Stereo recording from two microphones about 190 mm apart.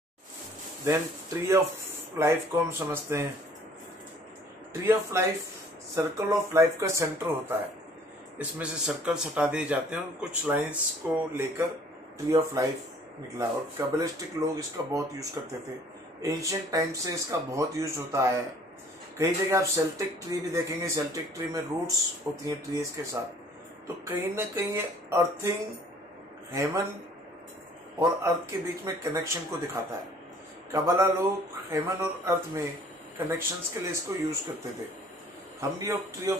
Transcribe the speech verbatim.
Then tree of life को हम समझते हैं। Tree of life circle of life का सेंटर होता है। इसमें से सर्कल्स हटा दिए जाते हैं और कुछ लाइंस को लेकर ट्री ऑफ लाइफ निकला। और कैबलिस्टिक लोग इसका बहुत यूज करते थे, एंशिएंट टाइम से इसका बहुत यूज होता है। कई जगह आप सेल्टिक ट्री भी देखेंगे, सेल्टिक ट्री में रूट्स होती हैं ट्रीज के साथ। तो कहीं ना कहीं ये अर्थिंग, हेवन और अर्थ के बीच में कनेक्शन को दिखाता है। कबला लोग हेवन और अर्थ में कनेक्शंस के लिए इसको यूज करते थे। हम भी ट्री ऑफ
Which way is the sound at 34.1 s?
15° right (ahead or behind).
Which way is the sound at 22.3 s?
10° right (ahead or behind).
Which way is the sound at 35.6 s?
15° right (ahead or behind).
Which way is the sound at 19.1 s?
15° right (ahead or behind).